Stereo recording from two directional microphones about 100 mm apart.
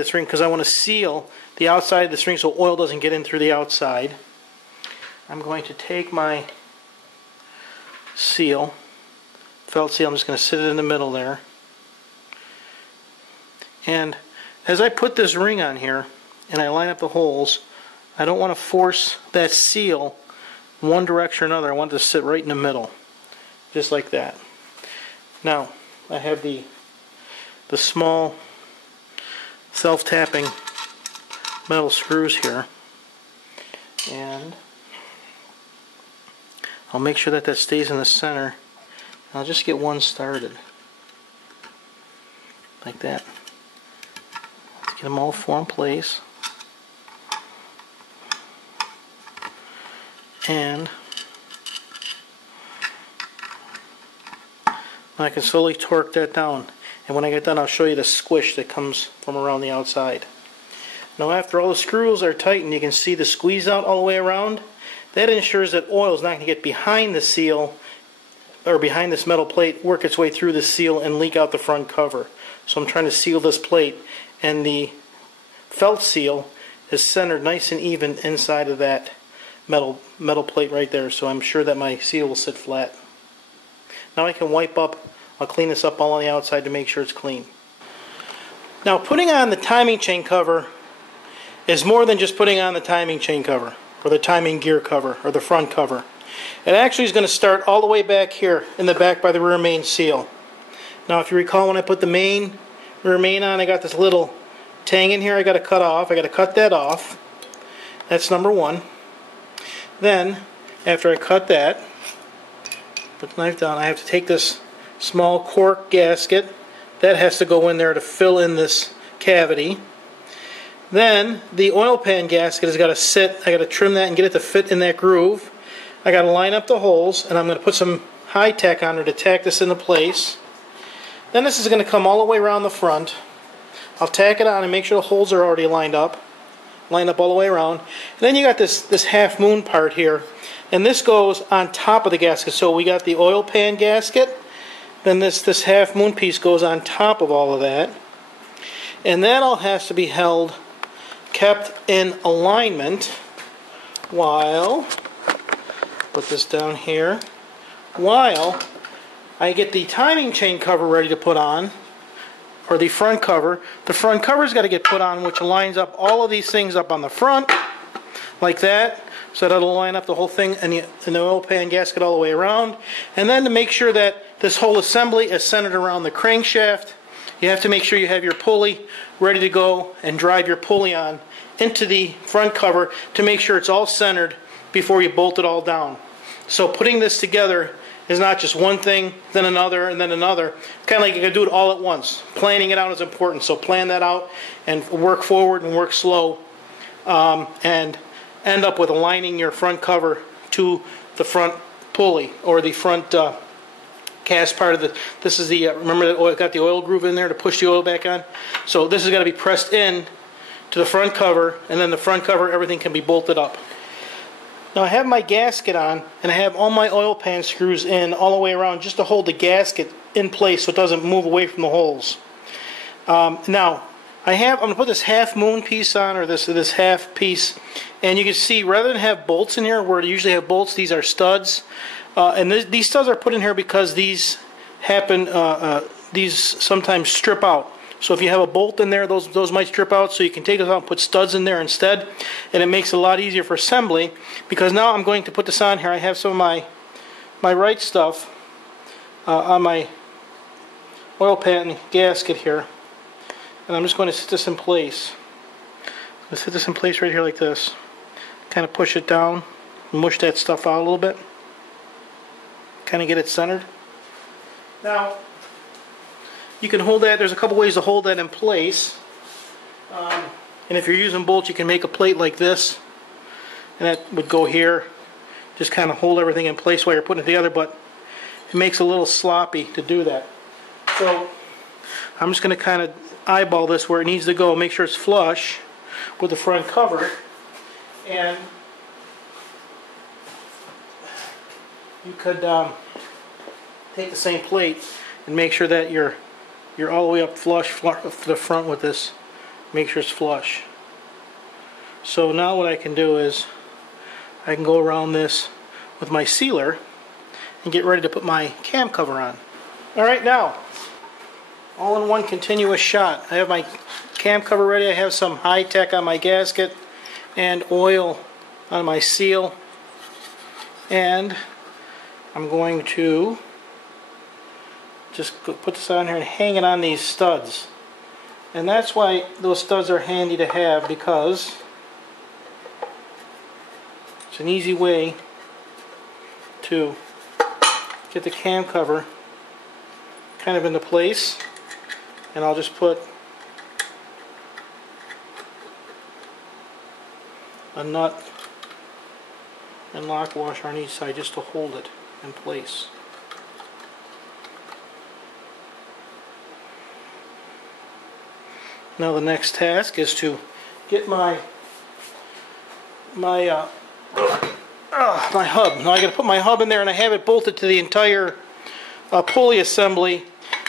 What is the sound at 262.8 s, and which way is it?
Speech, 15° left (ahead or behind).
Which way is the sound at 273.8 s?
25° left (ahead or behind).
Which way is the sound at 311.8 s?
Centre (ahead or behind).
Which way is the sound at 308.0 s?
15° left (ahead or behind).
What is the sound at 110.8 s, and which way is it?
Speech, 10° right (ahead or behind).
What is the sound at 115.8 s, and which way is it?
Speech, centre (ahead or behind).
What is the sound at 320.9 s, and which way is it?
Speech, 10° left (ahead or behind).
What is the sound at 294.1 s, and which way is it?
Speech, 25° left (ahead or behind).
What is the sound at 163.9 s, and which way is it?
Speech, 15° left (ahead or behind).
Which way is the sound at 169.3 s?
20° left (ahead or behind).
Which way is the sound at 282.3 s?
20° left (ahead or behind).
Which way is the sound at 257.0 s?
30° left (ahead or behind).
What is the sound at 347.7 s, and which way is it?
Speech, 5° left (ahead or behind).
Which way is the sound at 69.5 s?
25° left (ahead or behind).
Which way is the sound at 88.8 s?
5° left (ahead or behind).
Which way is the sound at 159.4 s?
20° left (ahead or behind).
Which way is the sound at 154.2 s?
5° left (ahead or behind).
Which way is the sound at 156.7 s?
5° left (ahead or behind).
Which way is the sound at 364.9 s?
5° left (ahead or behind).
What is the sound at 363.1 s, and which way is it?
Speech, 5° left (ahead or behind).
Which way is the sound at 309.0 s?
35° left (ahead or behind).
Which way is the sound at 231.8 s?
10° left (ahead or behind).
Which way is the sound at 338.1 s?
5° left (ahead or behind).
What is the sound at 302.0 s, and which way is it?
Speech, 15° left (ahead or behind).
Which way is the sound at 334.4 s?
5° left (ahead or behind).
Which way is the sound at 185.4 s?
15° left (ahead or behind).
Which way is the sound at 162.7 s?
20° left (ahead or behind).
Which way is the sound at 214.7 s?
15° left (ahead or behind).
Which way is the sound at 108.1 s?
5° right (ahead or behind).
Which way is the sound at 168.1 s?
15° left (ahead or behind).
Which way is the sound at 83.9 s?
25° left (ahead or behind).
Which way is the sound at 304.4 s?
15° left (ahead or behind).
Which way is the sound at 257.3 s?
15° left (ahead or behind).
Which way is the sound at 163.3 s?
30° left (ahead or behind).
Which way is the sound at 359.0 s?
15° left (ahead or behind).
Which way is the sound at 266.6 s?
20° left (ahead or behind).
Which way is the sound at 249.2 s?
5° left (ahead or behind).